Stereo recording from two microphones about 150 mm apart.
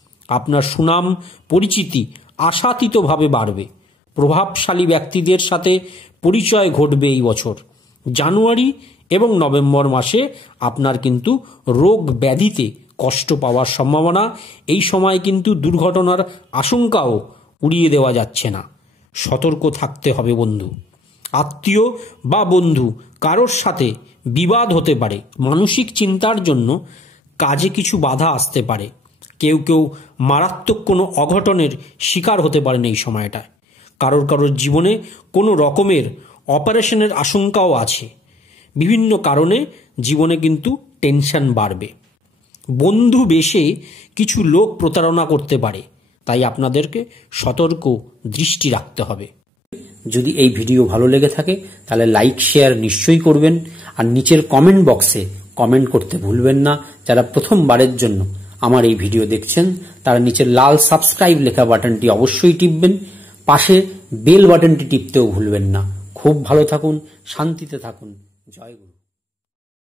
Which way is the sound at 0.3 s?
40° left (ahead or behind).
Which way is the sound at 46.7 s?
45° left (ahead or behind).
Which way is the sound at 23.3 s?
50° left (ahead or behind).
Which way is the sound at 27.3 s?
50° left (ahead or behind).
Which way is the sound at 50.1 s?
15° right (ahead or behind).